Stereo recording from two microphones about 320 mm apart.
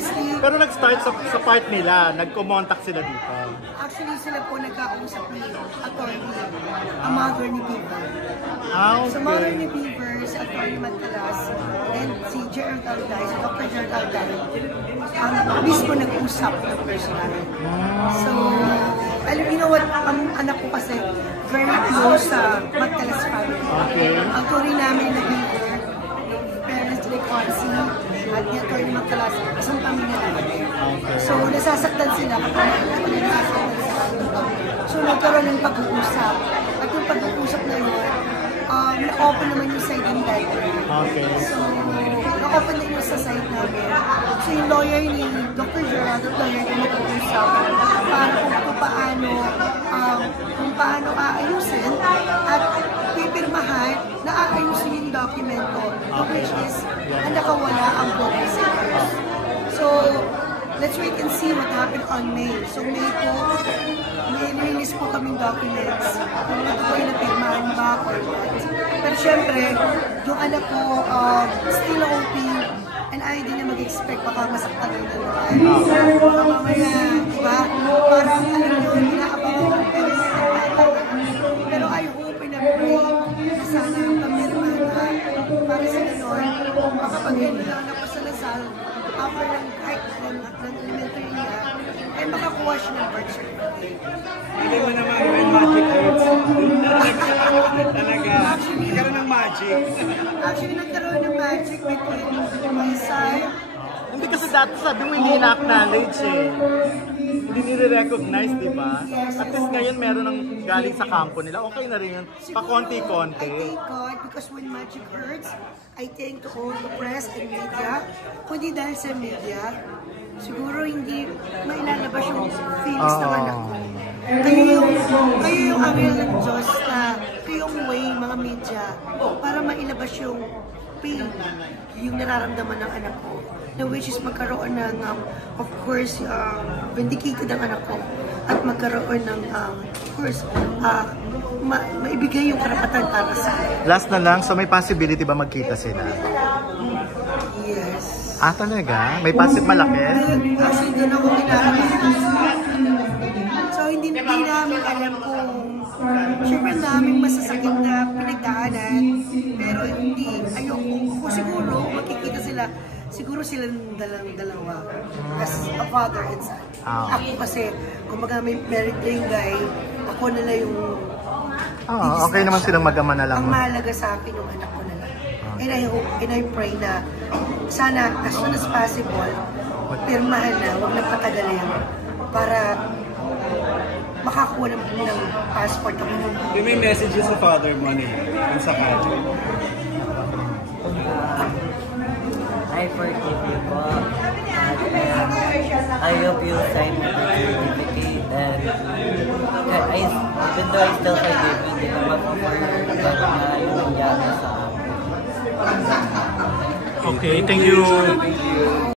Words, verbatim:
Pero nag-start sa, sa part nila, nag-contact sila dito. Actually, sila po nagkausap ni attorney, ang mother ni Beaver. Ah, okay. So, mother ni Beaver, si attorney Matalas, and si Gerald Alday, si Doctor Gerald Alday, ang mismo nag-usap ng personal. So, alam, you know what, ang anak ko kasi very close sa Matalas family. Okay. Ang tuloy namin na Beaver, parents ni Concy, at ni attorney Matalas, isang pamilya namin. Okay. So, nasasaktan sila kapag nasasaktan sila. So, nagkaroon ng pag-uusap. At yung pag-uusap na yun, um, na-open naman yung side ng diaper. Okay. So, na-open na yung sa side namin. So, yung lawyer ni Doctor Gerald at lawyer na mag-uusap para kung paano, um, kung paano aayusin at pipirmahan na aayusin yung dokumento, which is ang nakawala ang broken seconds. So, let's wait and see what happened on May. So, May po, may release po kaming documents kung ito po yung napirmahan ba or what. Pero syempre, yung anak ko, uh, still hoping and ayaw din niya mag-expect baka masaktan yun na naman. Baka mamaya, diba? Parang alam yun, inaabangan ko pero pero I hope and I pray na sana yung pamirmahan para sa gano'n, makapag-endo lang ako sa Lasal after ng hike ng elementary niya, ay makakuha siya ng birth certificate. Hindi mo naman when magic hurts. Talaga, nagkaroon ng magic. Actually, nagkaroon ng magic between my side. Hindi kasi dati sabi mo hindi na-acknowledge eh. Hindi nire-recognize, di ba? Yes, at least ngayon meron ng galing sa kampo nila. Okay na rin yun. Pa-konti-konti. I thank God because when magic hurts, I thank to all the press and media. Kundi dahil sa media, siguro hindi mailalabas yung feelings ng anak ko. Kayo yung, kayo yung angel ng Diyos na kayo yung way, mga media, para mailabas yung pain, yung nararamdaman ng anak ko. Na which is magkaroon ng, um, of course, uh, vindicated ang anak ko. At magkaroon ng, um, of course, uh, ma maibigay yung karapatan para sa akin. Last na lang, so may possibility ba magkita sila? Yes. Ah, talaga? May possibility malaki? Actually, doon ako kinakain. So, hindi, hindi namin alam kung siyempre namin masasakit na pinagdaanan. Pero hindi, ayoko. Kung siguro, makikita sila, siguro silang dalang dalawa as a father and son. Oh. Ako kasi, kung may married ring guy, ako nila yung oh, okay naman silang mag-ama na lang. Ang mahalaga sa akin yung anak ko na lang. Okay. And I hope, and I pray na sana as soon as possible, pirmahan na, huwag na patagalin para makakuha ng, ng passport kami. Yung may messages sa father mo niya, yung sa kanya. I forgive you po. And, uh, I hope you sign the certificate and I, even though I still forgive you, hindi naman po for na yung nangyari sa akin. Okay, thank you.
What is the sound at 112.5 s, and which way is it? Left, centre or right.
A man's voice, left.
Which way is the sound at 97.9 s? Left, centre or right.
Left.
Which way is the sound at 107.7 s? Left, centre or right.
Centre.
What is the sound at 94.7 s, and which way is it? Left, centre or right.
Chatter, left.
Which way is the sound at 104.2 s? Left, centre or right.
Centre.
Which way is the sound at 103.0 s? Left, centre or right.
Centre.